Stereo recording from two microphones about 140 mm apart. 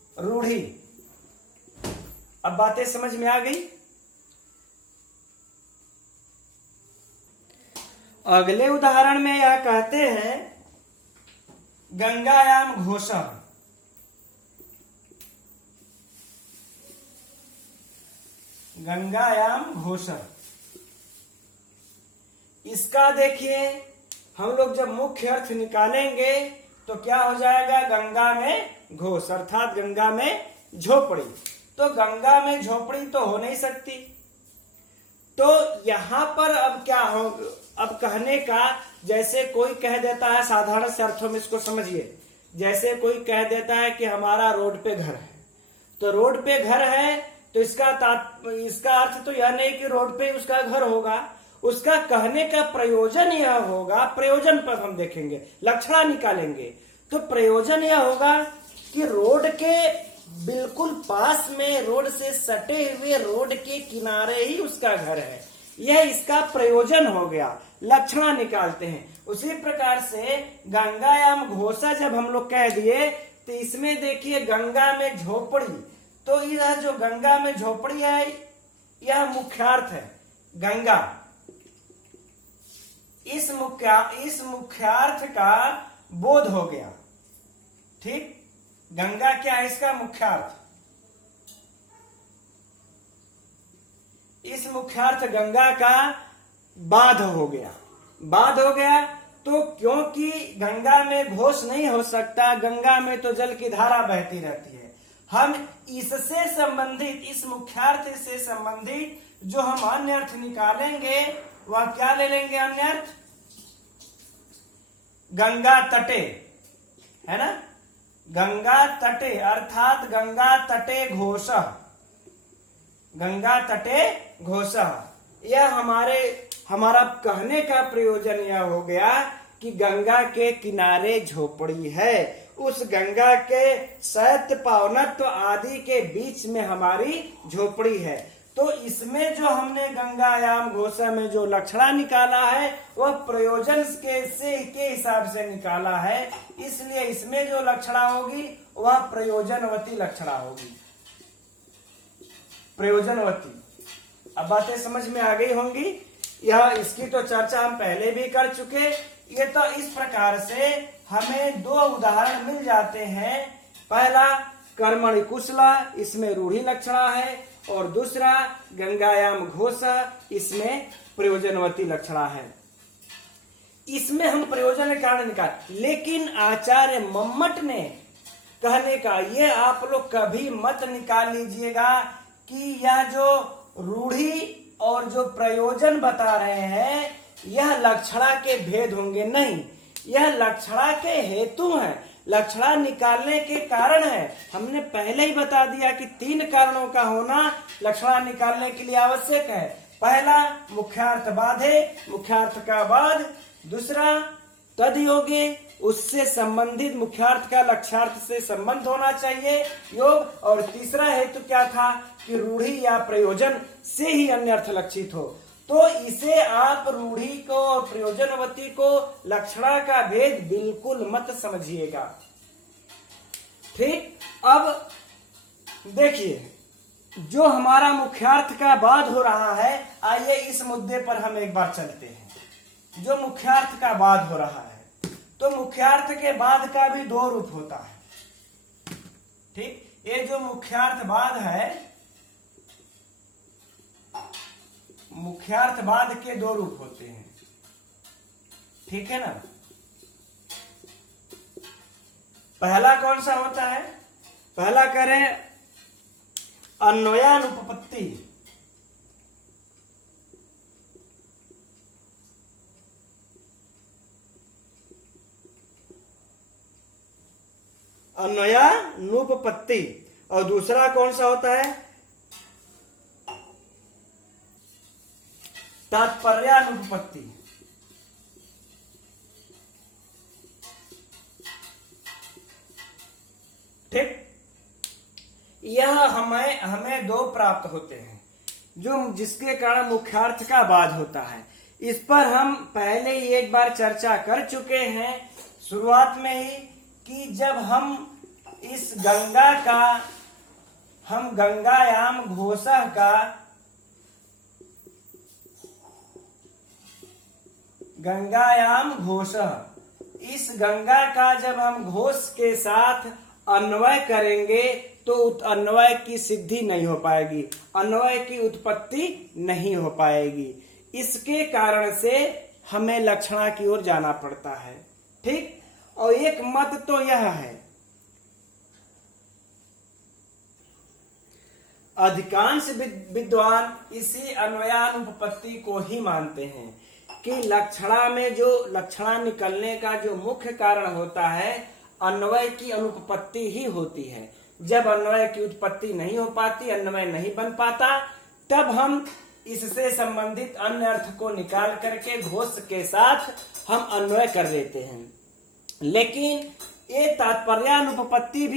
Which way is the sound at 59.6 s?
35° left (ahead or behind).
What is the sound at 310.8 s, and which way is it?
Speech, 30° left (ahead or behind).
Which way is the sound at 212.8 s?
40° left (ahead or behind).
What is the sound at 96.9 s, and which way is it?
Speech, 55° left (ahead or behind).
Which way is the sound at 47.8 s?
45° left (ahead or behind).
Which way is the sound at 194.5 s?
45° left (ahead or behind).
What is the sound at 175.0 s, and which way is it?
Speech, 50° left (ahead or behind).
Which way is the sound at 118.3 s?
25° left (ahead or behind).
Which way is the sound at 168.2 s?
65° left (ahead or behind).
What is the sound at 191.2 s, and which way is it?
Speech, 40° left (ahead or behind).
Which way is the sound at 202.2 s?
40° left (ahead or behind).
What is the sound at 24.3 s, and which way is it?
Speech, 50° left (ahead or behind).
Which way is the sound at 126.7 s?
60° left (ahead or behind).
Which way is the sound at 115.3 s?
25° left (ahead or behind).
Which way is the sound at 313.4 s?
50° left (ahead or behind).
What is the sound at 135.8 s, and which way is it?
Speech, 50° left (ahead or behind).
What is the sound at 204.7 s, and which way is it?
A woman's voice, 40° left (ahead or behind).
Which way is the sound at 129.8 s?
50° left (ahead or behind).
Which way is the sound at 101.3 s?
45° left (ahead or behind).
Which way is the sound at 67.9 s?
55° left (ahead or behind).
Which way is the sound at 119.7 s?
30° left (ahead or behind).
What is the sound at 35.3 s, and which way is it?
Speech, 60° left (ahead or behind).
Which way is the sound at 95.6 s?
55° left (ahead or behind).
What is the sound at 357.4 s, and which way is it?
Speech, 50° left (ahead or behind).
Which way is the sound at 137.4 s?
55° left (ahead or behind).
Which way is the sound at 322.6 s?
60° left (ahead or behind).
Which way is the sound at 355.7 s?
40° left (ahead or behind).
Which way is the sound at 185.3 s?
30° left (ahead or behind).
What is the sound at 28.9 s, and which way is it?
Speech, 50° left (ahead or behind).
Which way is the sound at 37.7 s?
60° left (ahead or behind).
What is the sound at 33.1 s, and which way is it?
Speech, 50° left (ahead or behind).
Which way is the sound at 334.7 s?
25° left (ahead or behind).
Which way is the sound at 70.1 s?
30° left (ahead or behind).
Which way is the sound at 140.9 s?
55° left (ahead or behind).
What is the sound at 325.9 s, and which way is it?
Speech, 50° left (ahead or behind).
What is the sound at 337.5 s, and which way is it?
Speech, 55° left (ahead or behind).